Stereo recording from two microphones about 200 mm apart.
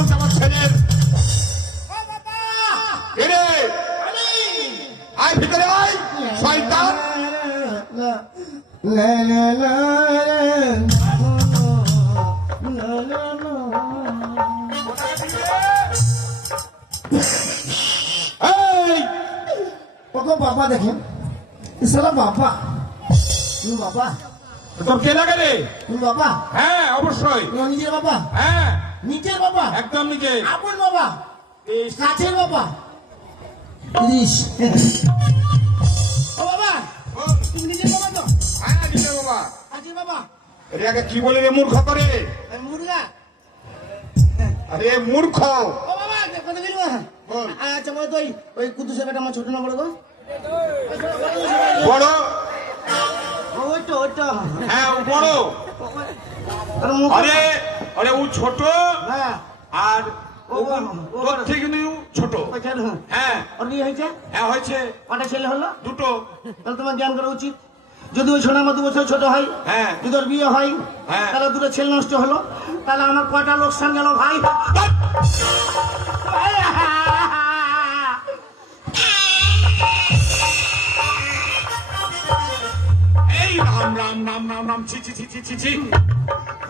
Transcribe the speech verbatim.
আমার ছেলের ও বাবা এরে আয় ভিতরে আয় শয়তান লা লা লা লা লা লা এই ওগো বাবা দেখেন ইসলাম বাবা তুমি বাবা তোর কে লাগে রে তুমি বাবা হ্যাঁ অবশ্যই নিজের বাবা হ্যাঁ নিজের বাবা একদম নিজে আপন বাবা এই কাছের বাবা ইস ও বাবা তুমি নিজের বাবা তো হ্যাঁ নিজের বাবা কাছের বাবা আরে আগে কি বলে রে মূর্খ করে মুরগা আরে মূর্খ ও বাবা কথা বলবো বল আচ্ছা বল তুই ওই কুদ্দুসের বেটা আমার ছোট না বড় গো বড় ওটো ওটো হ্যাঁ ও বড় আরে আরে ও ছোট হ্যাঁ আর ও তোর ঠিক নেই ছোট হ্যাঁ ওর বিয়ে হয়েছে হ্যাঁ হয়েছে কটা ছেলে হলো দুটো তাহলে তোমার জ্ঞান করা উচিত যদি ওই সোনা মতো বছর ছোট হয় হ্যাঁ যদি ওর বিয়ে হয় হ্যাঁ তাহলে দুটো ছেলে নষ্ট হলো তাহলে আমার কটা লোকসান গেল ভাই এই রাম রাম রাম রাম রাম ছি ছি ছি ছি ছি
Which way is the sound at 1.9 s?
15° left (ahead or behind).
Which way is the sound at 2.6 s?
20° right (ahead or behind).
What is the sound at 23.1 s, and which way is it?
Music, 20° right (ahead or behind).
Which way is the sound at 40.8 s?
25° right (ahead or behind).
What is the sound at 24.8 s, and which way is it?
A man's voice, 20° right (ahead or behind).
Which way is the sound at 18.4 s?
20° right (ahead or behind).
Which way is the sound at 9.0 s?
20° right (ahead or behind).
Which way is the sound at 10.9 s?
20° right (ahead or behind).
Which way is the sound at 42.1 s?
20° right (ahead or behind).